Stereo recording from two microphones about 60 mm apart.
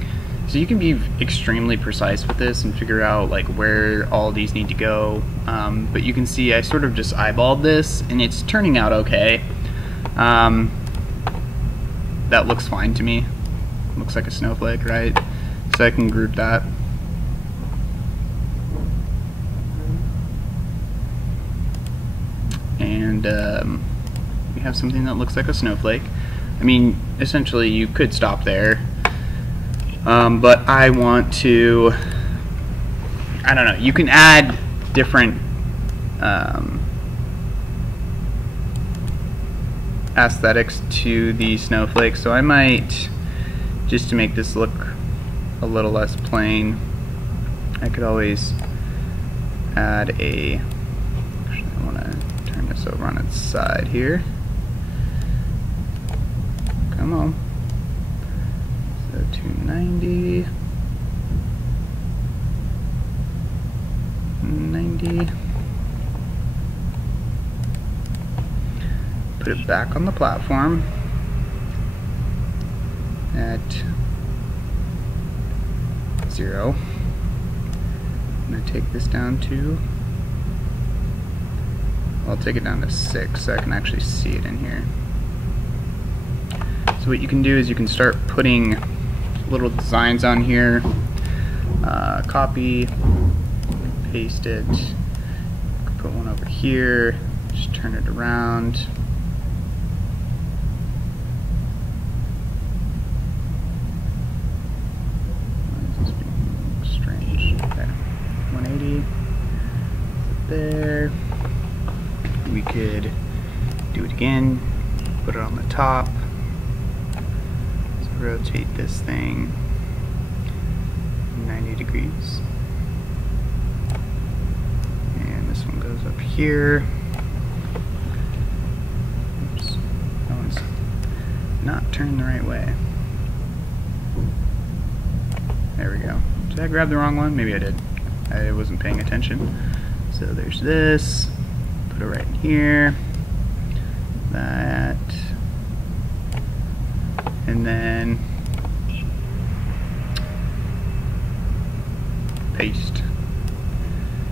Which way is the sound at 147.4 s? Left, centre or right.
Centre.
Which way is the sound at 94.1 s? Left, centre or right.
Right.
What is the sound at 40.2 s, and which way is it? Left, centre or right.
Speech, centre.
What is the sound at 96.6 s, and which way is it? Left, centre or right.
Speech, centre.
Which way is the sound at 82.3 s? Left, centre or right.
Centre.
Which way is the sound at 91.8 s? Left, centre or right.
Right.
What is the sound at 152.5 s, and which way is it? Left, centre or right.
Speech, centre.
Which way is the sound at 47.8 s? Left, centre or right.
Centre.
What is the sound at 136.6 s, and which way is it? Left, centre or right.
Speech, centre.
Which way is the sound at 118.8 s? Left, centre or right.
Centre.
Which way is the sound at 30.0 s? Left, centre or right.
Centre.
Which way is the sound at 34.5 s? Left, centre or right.
Centre.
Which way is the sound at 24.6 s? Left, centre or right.
Centre.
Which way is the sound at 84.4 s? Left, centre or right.
Centre.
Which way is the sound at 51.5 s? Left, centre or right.
Centre.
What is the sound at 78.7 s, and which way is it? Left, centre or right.
Speech, centre.